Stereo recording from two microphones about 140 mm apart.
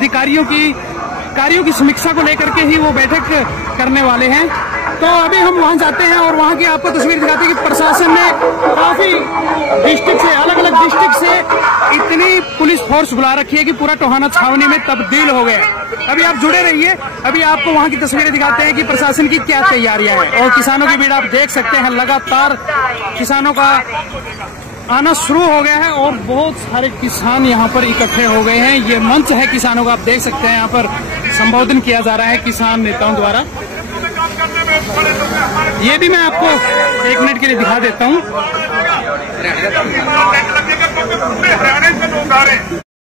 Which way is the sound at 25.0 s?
30° left (ahead or behind).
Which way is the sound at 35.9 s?
55° left (ahead or behind).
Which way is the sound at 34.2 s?
25° right (ahead or behind).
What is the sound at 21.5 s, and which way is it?
Speech, 35° left (ahead or behind).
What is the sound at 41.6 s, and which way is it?
Speech, 20° right (ahead or behind).